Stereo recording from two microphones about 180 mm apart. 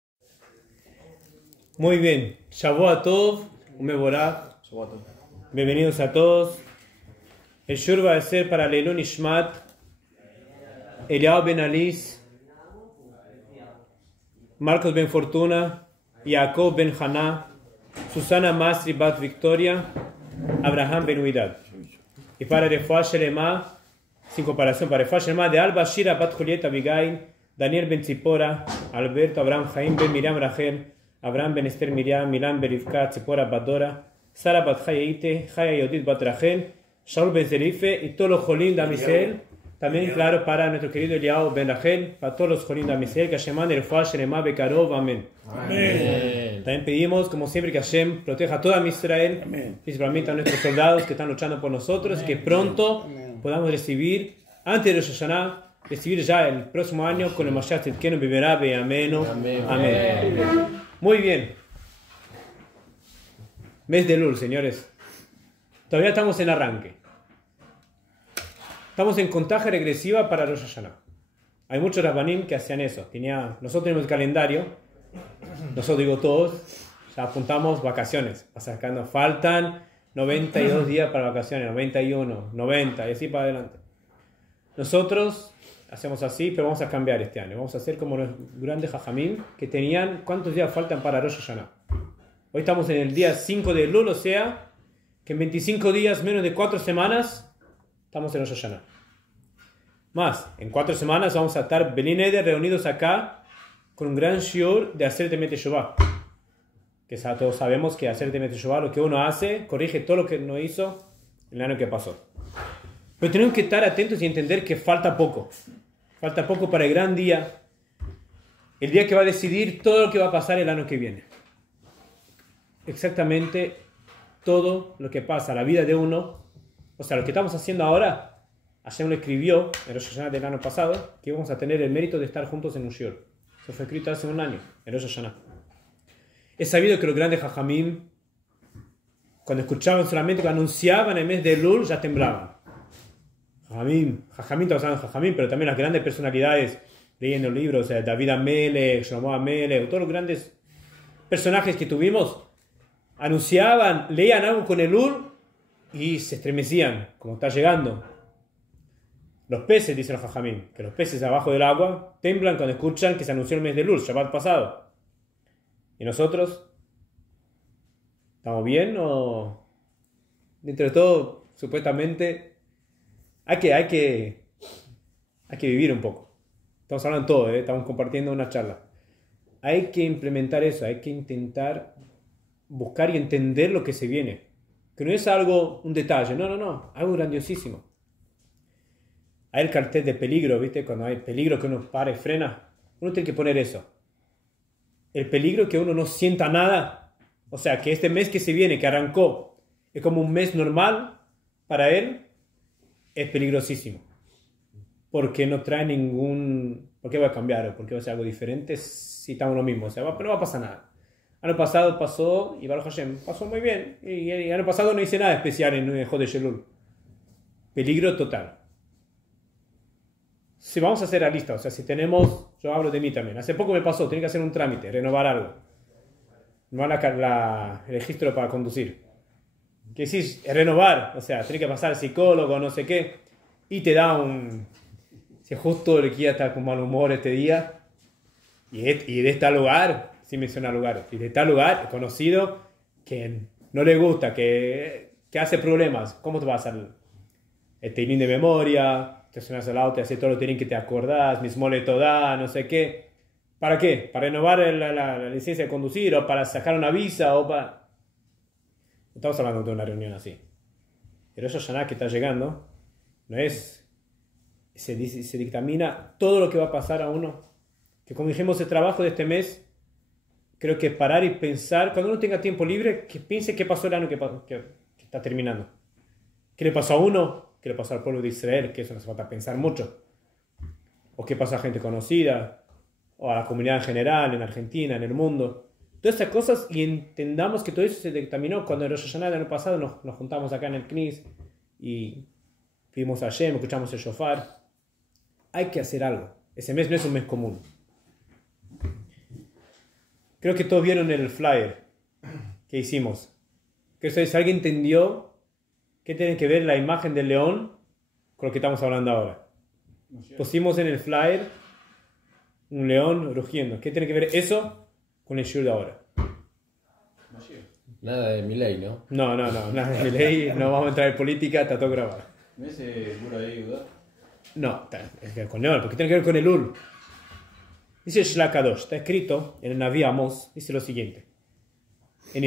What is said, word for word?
Muy bien, Shavuot Tov, Umeborach. Bienvenidos a todos. El shur va a ser para Leilun Ishmat, Eliab Ben Alice, Marcos Ben Fortuna, Jacob Ben Haná, Susana Masri Bat Victoria, Abraham Ben Uidad. Y para Refuah Shelema, sin comparación, para Refuah Shelema de Alba Shira Bat Julieta Abigail, Daniel Ben Tzipora, Alberto Abraham Jaim Ben Miriam Rachel, Abraham Ben Esther Miriam, Milan Ben Rivka, Tzipora Badora, Sara Bat Chayaite, Chaya Yodit Bat Rachel, Shaul Ben Zerife y todos los Jolim de Amisel. También, claro, para nuestro querido Eliab Ben Rachel, para todos los Jolim de Amisel, que Hashem mande Refuah Shelema Bekarov. Amén. Amén. También pedimos, como siempre, que Hashem proteja a toda Israel, principalmente a nuestros soldados que están luchando por nosotros, Amén. Que pronto Amén. Podamos recibir, antes de Rosh Hashanah, recibir ya el próximo año con el Mashiach Tzidkenu Bimera B'Yameinu. Amén. Amén. Muy bien. Mes de Elul, señores. Todavía estamos en arranque. Estamos en contaje regresiva para Rosh Hashanah. Hay muchos rabbanim que hacían eso. Tenía, nosotros tenemos el calendario. Nosotros digo todos. Ya apuntamos vacaciones. Sacando, faltan noventa y dos días para vacaciones. noventa y uno, noventa y así para adelante. Nosotros hacemos así, pero vamos a cambiar este año. Vamos a hacer como los grandes jajamim que tenían cuántos días faltan para Rosh Hashanah. Hoy estamos en el día cinco de Elul, o sea que en veinticinco días, menos de cuatro semanas, estamos en Rosh Hashanah. Más, en cuatro semanas vamos a estar Beli Neder reunidos acá con un gran shiur de Aseret Emet Teshuvah. Que todos sabemos que Aseret Emet Teshuvah, lo que uno hace, corrige todo lo que no hizo el año que pasó. Pero tenemos que estar atentos y entender que falta poco. Falta poco para el gran día. El día que va a decidir todo lo que va a pasar el año que viene. Exactamente todo lo que pasa, la vida de uno. O sea, lo que estamos haciendo ahora, Hashem lo escribió en Rosh Hashanah del año pasado, que íbamos a tener el mérito de estar juntos en un shiur. Eso fue escrito hace un año, en Rosh Hashanah. Es sabido que los grandes jajamim, cuando escuchaban solamente, cuando anunciaban el mes de Elul, ya temblaban. Jajamim, Jajamim, estamos hablando de Jajamim, pero también las grandes personalidades leyendo libros, eh, David Amelech, Shlomo Amelech, todos los grandes personajes que tuvimos, anunciaban, leían algo con Elul y se estremecían, como está llegando. Los peces, dicen los Jajamim, que los peces abajo del agua temblan cuando escuchan que se anunció el mes de Elul, Shabbat pasado. ¿Y nosotros? ¿Estamos bien o dentro de todo, supuestamente, hay que, hay que, hay que vivir un poco. Estamos hablando de todo, ¿eh? Estamos compartiendo una charla. Hay que implementar eso, hay que intentar buscar y entender lo que se viene. Que no es algo, un detalle, no, no, no, algo grandiosísimo. Hay el cartel de peligro, ¿viste? Cuando hay peligro que uno para y frena, uno tiene que poner eso. El peligro que uno no sienta nada. O sea, que este mes que se viene, que arrancó, es como un mes normal para él, es peligrosísimo. Porque no trae ningún... ¿Por qué va a cambiar? ¿O por qué va a ser algo diferente si estamos lo mismo? O sea, no va a pasar nada. Año pasado pasó, y Baruch Hashem, pasó muy bien. Y el año pasado no hice nada especial en el Jodesh Elul. Peligro total. Si vamos a ser realistas, o sea, si tenemos, yo hablo de mí también. Hace poco me pasó, tenía que hacer un trámite, renovar algo. Renovar la, la, el registro para conducir. Que sí, renovar, o sea, tiene que pasar al psicólogo, no sé qué. Y te da un... Si justo el guía está con mal humor este día. Y de, y de este lugar, sí menciona lugares. Y de tal lugar, conocido, que no le gusta, que, que hace problemas. ¿Cómo te vas a hacer? El teilín de memoria... Te suenas al auto y haces todo lo que te acordás, mismo le toda, no sé qué. ¿Para qué? ¿Para renovar la, la, la licencia de conducir? ¿O para sacar una visa? ¿O para...? No estamos hablando de una reunión así. Pero eso ya nada que está llegando, no es... Se, dice, se dictamina todo lo que va a pasar a uno. Que como dijimos, el trabajo de este mes, creo que parar y pensar, cuando uno tenga tiempo libre, que piense qué pasó el año que, que, que está terminando. ¿Qué le pasó a uno? ¿Qué le pasó al pueblo de Israel? Que eso no hace falta pensar mucho. ¿O qué pasó a gente conocida? ¿O a la comunidad en general, en Argentina, en el mundo? Todas esas cosas, y entendamos que todo eso se dictaminó cuando en Rosh Hashanah del año pasado nos, nos juntamos acá en el C N I S y pedimos a Hashem, escuchamos el shofar. Hay que hacer algo. Ese mes no es un mes común. Creo que todos vieron el flyer que hicimos. Que si alguien entendió qué tiene que ver la imagen del león con lo que estamos hablando ahora. Pusimos en el flyer un león rugiendo. ¿Qué tiene que ver eso con el shiur de ahora? Nada de Milei, ¿no? No, no, no, nada de Milei. No vamos a entrar en política, está todo grabado. ¿No es el muro de ayuda? No, es que con león, porque tiene que ver con el Ul. Dice Shlakadosh, está escrito en el Naví Amos, dice lo siguiente.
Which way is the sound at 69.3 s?
5° left (ahead or behind).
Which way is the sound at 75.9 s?
5° left (ahead or behind).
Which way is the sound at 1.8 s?
5° left (ahead or behind).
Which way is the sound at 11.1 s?
5° left (ahead or behind).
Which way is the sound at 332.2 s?
70° right (ahead or behind).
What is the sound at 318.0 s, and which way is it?
Speech, 55° right (ahead or behind).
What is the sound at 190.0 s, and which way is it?
Speech, 5° left (ahead or behind).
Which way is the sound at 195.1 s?
Centre (ahead or behind).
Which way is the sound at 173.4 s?
Centre (ahead or behind).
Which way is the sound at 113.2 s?
5° left (ahead or behind).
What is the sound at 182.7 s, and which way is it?
A man's voice, centre (ahead or behind).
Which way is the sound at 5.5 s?
5° left (ahead or behind).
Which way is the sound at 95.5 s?
5° left (ahead or behind).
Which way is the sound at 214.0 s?
5° left (ahead or behind).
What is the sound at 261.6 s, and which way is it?
Speech, centre (ahead or behind).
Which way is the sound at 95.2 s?
5° left (ahead or behind).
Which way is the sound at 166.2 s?
Centre (ahead or behind).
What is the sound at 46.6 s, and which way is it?
Speech, centre (ahead or behind).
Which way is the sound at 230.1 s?
Centre (ahead or behind).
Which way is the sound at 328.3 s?
5° left (ahead or behind).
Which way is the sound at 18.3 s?
5° left (ahead or behind).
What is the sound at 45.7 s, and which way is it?
Mantra, 70° right (ahead or behind).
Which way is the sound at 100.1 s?
5° left (ahead or behind).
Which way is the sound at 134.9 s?
Centre (ahead or behind).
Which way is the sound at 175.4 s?
Centre (ahead or behind).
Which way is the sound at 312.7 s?
5° left (ahead or behind).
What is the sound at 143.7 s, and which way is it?
A man's voice, 5° left (ahead or behind).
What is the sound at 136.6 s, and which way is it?
Speech, 5° left (ahead or behind).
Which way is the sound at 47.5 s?
5° left (ahead or behind).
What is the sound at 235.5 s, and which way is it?
Speech, centre (ahead or behind).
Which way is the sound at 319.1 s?
5° left (ahead or behind).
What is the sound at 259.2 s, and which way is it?
Speech, 5° left (ahead or behind).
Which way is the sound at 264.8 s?
5° left (ahead or behind).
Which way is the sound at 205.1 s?
5° left (ahead or behind).